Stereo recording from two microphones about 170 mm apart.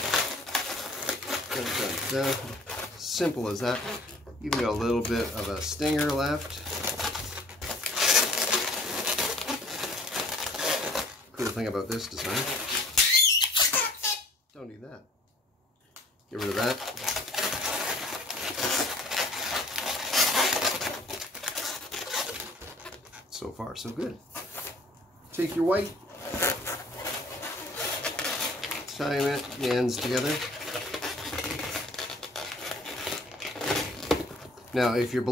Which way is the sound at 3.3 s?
Centre (ahead or behind).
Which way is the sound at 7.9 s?
Centre (ahead or behind).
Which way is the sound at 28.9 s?
Centre (ahead or behind).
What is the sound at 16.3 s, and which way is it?
Typewriter, centre (ahead or behind).